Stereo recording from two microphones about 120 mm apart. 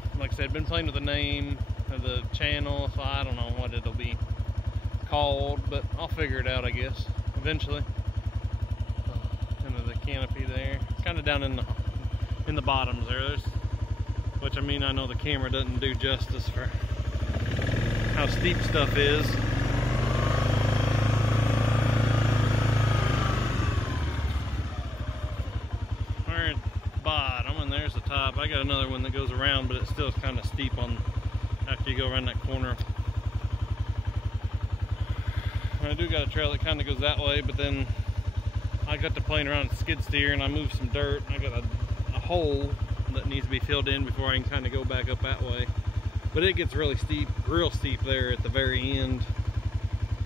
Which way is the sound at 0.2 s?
10° left (ahead or behind).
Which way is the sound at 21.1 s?
5° left (ahead or behind).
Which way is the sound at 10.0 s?
5° left (ahead or behind).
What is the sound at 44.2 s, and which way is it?
Speech, 35° left (ahead or behind).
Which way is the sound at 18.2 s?
5° right (ahead or behind).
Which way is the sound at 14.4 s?
15° left (ahead or behind).